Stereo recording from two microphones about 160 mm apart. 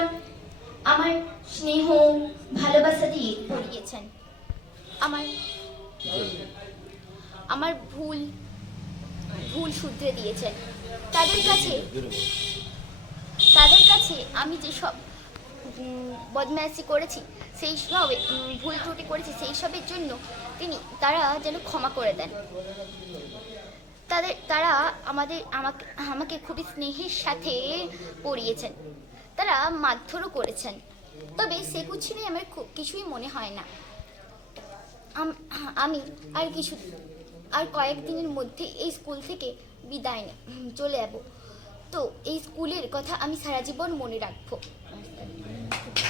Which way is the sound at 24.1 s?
15° right (ahead or behind).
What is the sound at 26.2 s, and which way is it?
A woman's voice, 50° right (ahead or behind).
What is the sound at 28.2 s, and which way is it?
A woman's voice, 15° right (ahead or behind).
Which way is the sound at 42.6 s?
20° right (ahead or behind).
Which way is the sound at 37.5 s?
15° right (ahead or behind).